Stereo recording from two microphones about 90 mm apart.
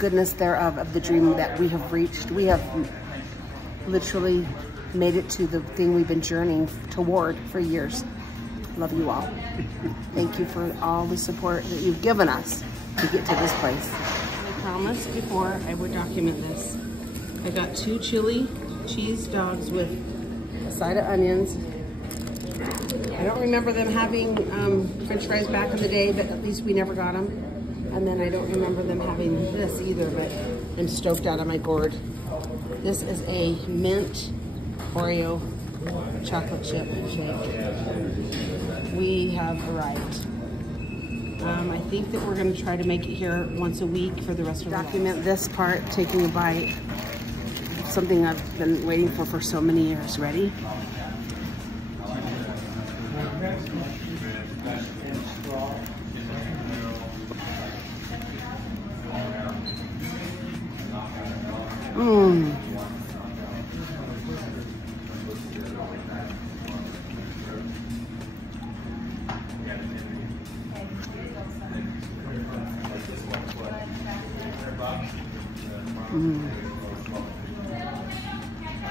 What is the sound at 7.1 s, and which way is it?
Speech, 5° right (ahead or behind).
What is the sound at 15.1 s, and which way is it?
Speech, 20° left (ahead or behind).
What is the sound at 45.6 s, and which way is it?
Speech, 30° right (ahead or behind).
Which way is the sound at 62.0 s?
35° right (ahead or behind).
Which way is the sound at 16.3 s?
70° left (ahead or behind).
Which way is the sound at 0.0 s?
30° right (ahead or behind).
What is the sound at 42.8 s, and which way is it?
A woman's voice, 70° left (ahead or behind).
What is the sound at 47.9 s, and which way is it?
Speech, 30° right (ahead or behind).